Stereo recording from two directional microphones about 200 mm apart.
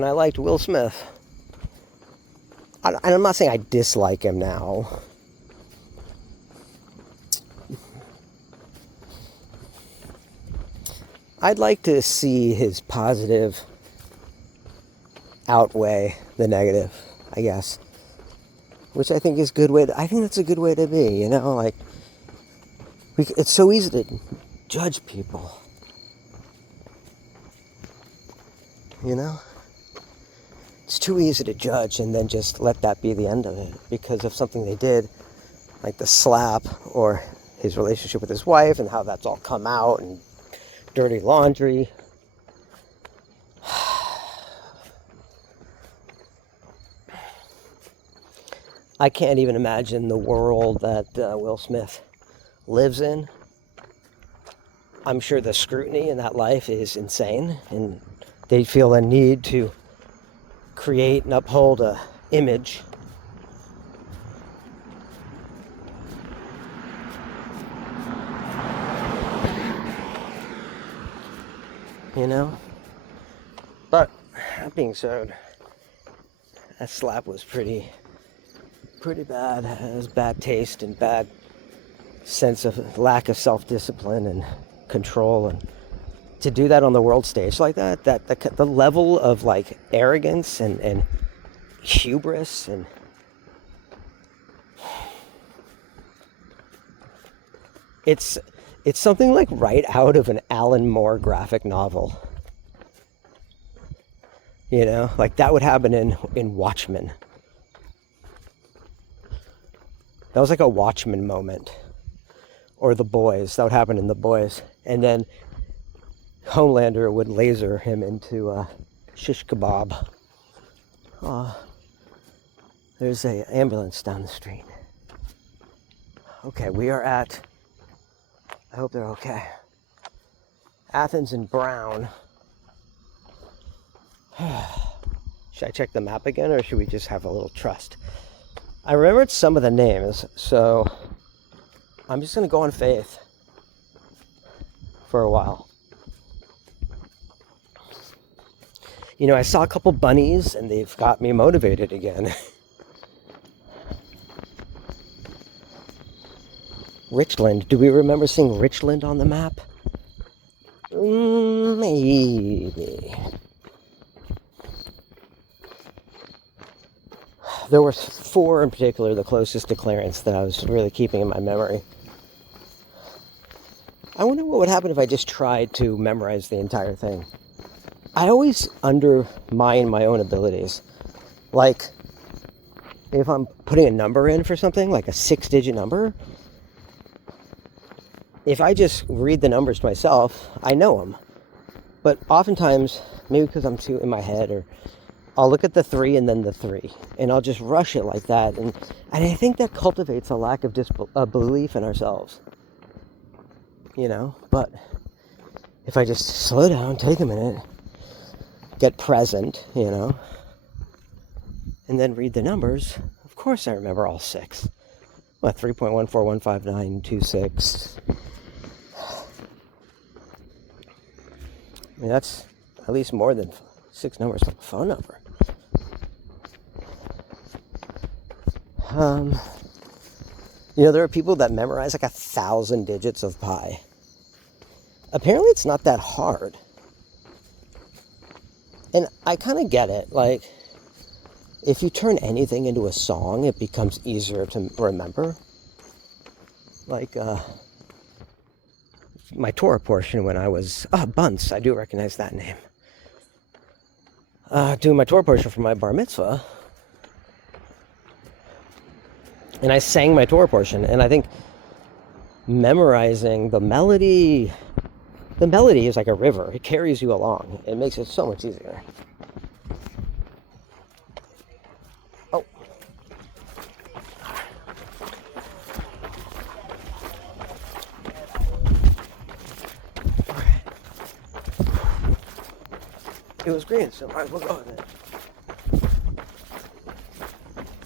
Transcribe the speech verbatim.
I liked Will Smith. And I'm not saying I dislike him now. I'd like to see his positive outweigh the negative, I guess. Which I think is a good way to, I think that's a good way to be, you know, like, we, it's so easy to judge people. You know? It's too easy to judge and then just let that be the end of it because of something they did, like the slap or his relationship with his wife and how that's all come out and dirty laundry. I can't even imagine the world that uh, Will Smith lives in. I'm sure the scrutiny in that life is insane, and they feel a need to create and uphold a image. You know? But that being said, that slap was pretty pretty bad. It has bad taste and bad sense of lack of self-discipline and control, and to do that on the world stage like that, that the, the level of like arrogance and, and hubris and it's it's something like right out of an Alan Moore graphic novel. You know, like that would happen in, in Watchmen. That was like a Watchmen moment. Or The Boys. That would happen in The Boys. And then Homelander would laser him into a shish kebab. Oh, there's an ambulance down the street. Okay, we are at, I hope they're okay, Athens and Brown. Should I check the map again, or should we just have a little trust? I remembered some of the names, so I'm just going to go on faith for a while. You know, I saw a couple bunnies, and they've got me motivated again. Richland. Do we remember seeing Richland on the map? Mm, maybe. There were four in particular, the closest to Clarence, that I was really keeping in my memory. I wonder what would happen if I just tried to memorize the entire thing. I always undermine my own abilities. Like, if I'm putting a number in for something, like a six-digit number, if I just read the numbers to myself, I know them. But oftentimes, maybe because I'm too in my head, or I'll look at the three and then the three, and I'll just rush it like that. And, and I think that cultivates a lack of disbel- uh, belief in ourselves. You know? But if I just slow down, take a minute, get present, you know, and then read the numbers, of course I remember all six. What, three point one four one five nine two six. I mean, that's at least more than six numbers like a phone number. Um, you know, there are people that memorize like a thousand digits of pi. Apparently it's not that hard. And I kind of get it. Like, if you turn anything into a song, it becomes easier to remember. Like, uh, my Torah portion when I was, ah, oh, Bunce, I do recognize that name. Uh, doing my Torah portion for my bar mitzvah. And I sang my Torah portion, and I think memorizing the melody, the melody is like a river. It carries you along. It makes it so much easier. Oh. It was green, so might as well go with it.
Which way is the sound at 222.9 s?
20° right (ahead or behind).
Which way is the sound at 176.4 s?
25° right (ahead or behind).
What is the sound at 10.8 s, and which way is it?
Speech, 20° right (ahead or behind).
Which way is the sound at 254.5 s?
30° right (ahead or behind).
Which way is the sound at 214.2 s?
30° right (ahead or behind).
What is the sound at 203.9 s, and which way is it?
Speech, 25° right (ahead or behind).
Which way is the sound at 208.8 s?
25° right (ahead or behind).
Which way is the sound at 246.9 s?
35° right (ahead or behind).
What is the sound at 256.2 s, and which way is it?
Speech, 60° right (ahead or behind).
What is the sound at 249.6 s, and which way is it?
Speech, 60° right (ahead or behind).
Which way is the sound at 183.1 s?
10° right (ahead or behind).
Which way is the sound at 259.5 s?
35° right (ahead or behind).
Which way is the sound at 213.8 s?
40° right (ahead or behind).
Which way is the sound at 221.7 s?
20° right (ahead or behind).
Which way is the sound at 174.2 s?
30° right (ahead or behind).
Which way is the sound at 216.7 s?
25° right (ahead or behind).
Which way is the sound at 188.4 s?
40° right (ahead or behind).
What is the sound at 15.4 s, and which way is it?
Speech, 20° right (ahead or behind).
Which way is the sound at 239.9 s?
30° right (ahead or behind).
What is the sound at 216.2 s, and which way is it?
Speech, 40° right (ahead or behind).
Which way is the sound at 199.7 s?
10° right (ahead or behind).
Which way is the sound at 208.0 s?
25° right (ahead or behind).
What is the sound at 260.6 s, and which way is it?
Speech, 35° right (ahead or behind).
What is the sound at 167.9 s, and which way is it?
Speech, 25° right (ahead or behind).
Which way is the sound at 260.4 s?
50° right (ahead or behind).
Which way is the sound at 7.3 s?
20° right (ahead or behind).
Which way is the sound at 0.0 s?
5° left (ahead or behind).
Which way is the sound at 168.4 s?
35° right (ahead or behind).